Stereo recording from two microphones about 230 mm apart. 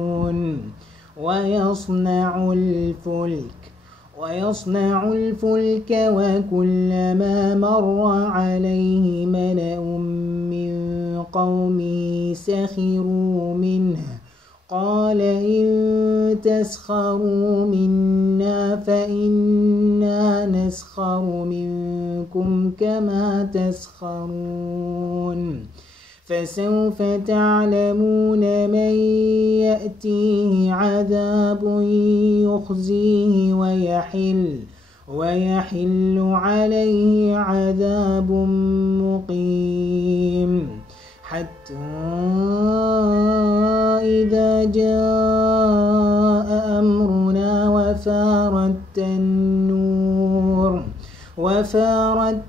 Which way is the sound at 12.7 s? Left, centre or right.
Right.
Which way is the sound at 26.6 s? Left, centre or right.
Centre.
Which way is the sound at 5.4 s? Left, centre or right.
Right.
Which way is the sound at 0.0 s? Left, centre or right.
Right.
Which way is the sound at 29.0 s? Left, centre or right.
Right.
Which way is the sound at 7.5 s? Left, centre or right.
Right.